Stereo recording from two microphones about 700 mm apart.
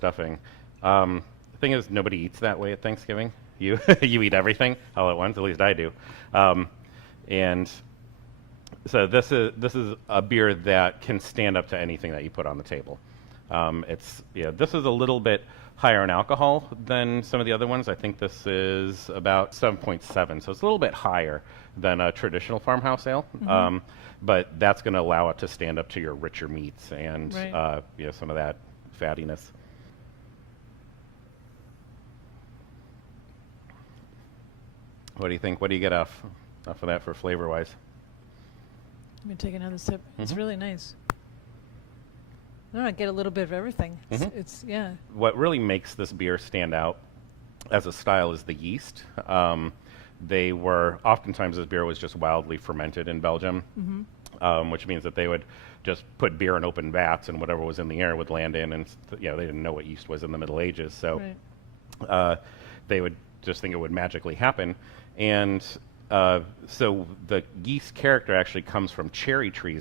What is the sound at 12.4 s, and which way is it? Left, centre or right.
Speech, right.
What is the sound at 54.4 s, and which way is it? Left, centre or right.
Speech, right.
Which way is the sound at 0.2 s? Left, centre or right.
Right.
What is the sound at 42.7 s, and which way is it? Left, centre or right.
Speech, left.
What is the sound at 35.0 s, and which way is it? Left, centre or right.
Speech, right.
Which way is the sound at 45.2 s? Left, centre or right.
Right.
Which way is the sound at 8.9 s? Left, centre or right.
Right.